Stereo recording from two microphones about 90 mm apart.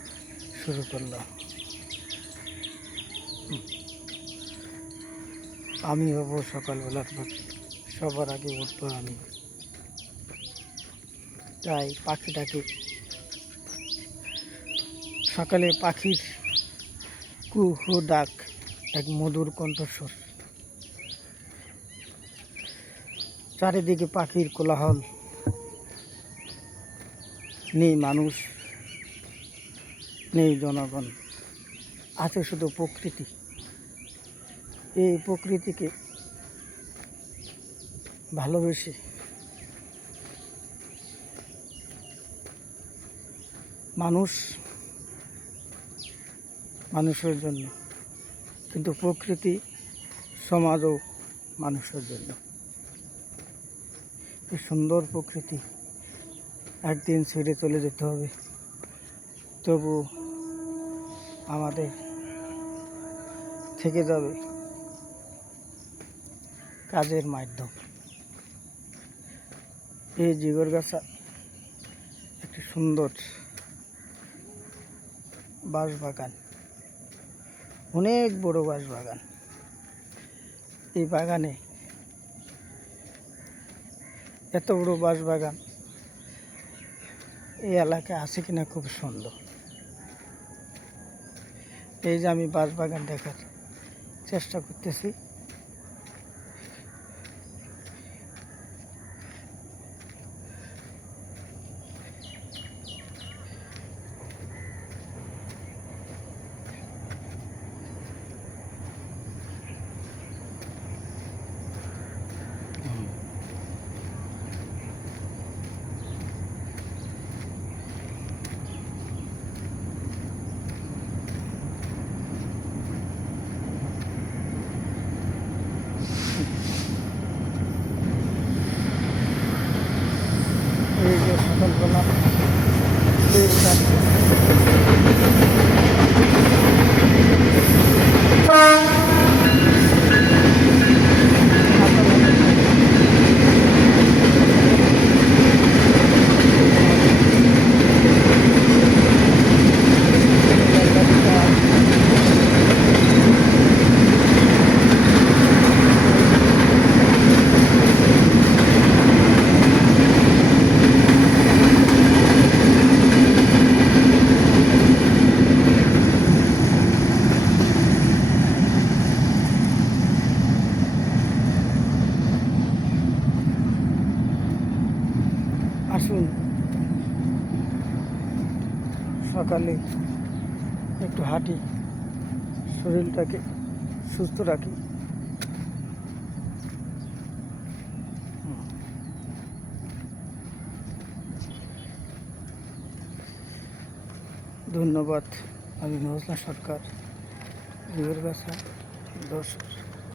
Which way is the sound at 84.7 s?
30° left (ahead or behind).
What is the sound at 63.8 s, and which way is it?
Speech, 5° left (ahead or behind).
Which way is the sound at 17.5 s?
20° left (ahead or behind).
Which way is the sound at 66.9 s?
15° left (ahead or behind).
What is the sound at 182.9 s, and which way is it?
Speech, 35° left (ahead or behind).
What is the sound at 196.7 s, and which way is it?
Speech, 15° left (ahead or behind).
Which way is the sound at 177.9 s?
35° left (ahead or behind).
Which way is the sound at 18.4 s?
25° left (ahead or behind).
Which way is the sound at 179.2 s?
25° left (ahead or behind).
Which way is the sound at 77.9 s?
10° left (ahead or behind).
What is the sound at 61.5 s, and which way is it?
Cricket, 10° left (ahead or behind).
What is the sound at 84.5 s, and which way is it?
Speech, 15° left (ahead or behind).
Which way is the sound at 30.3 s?
20° left (ahead or behind).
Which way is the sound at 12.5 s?
45° left (ahead or behind).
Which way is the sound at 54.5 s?
25° left (ahead or behind).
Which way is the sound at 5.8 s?
Centre (ahead or behind).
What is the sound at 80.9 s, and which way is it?
Speech, 10° left (ahead or behind).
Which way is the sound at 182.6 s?
20° left (ahead or behind).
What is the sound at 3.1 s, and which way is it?
Insect, 60° left (ahead or behind).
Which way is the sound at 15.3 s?
10° left (ahead or behind).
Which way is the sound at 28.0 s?
15° left (ahead or behind).